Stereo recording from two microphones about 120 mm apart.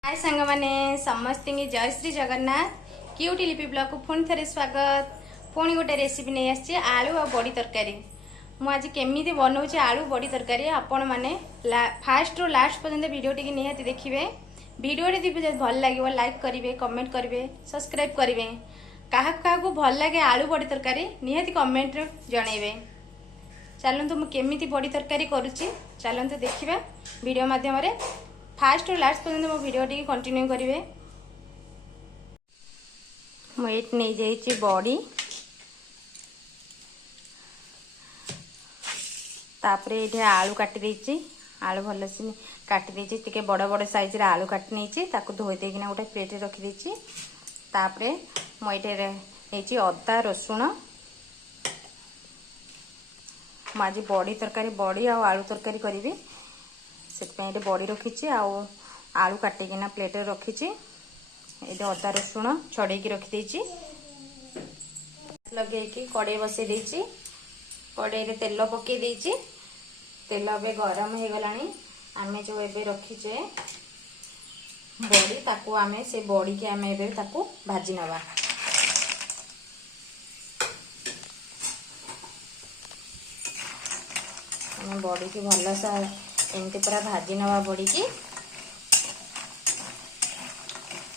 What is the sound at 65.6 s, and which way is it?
Speech, 20° right (ahead or behind).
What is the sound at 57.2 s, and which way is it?
Speech, 25° right (ahead or behind).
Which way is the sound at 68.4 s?
20° right (ahead or behind).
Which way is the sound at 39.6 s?
20° right (ahead or behind).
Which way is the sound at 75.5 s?
35° right (ahead or behind).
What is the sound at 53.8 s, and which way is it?
Speech, 15° right (ahead or behind).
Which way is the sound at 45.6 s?
25° right (ahead or behind).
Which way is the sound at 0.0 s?
Centre (ahead or behind).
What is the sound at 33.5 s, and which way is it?
A woman's voice, 15° right (ahead or behind).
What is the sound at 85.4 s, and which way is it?
Stir, 25° right (ahead or behind).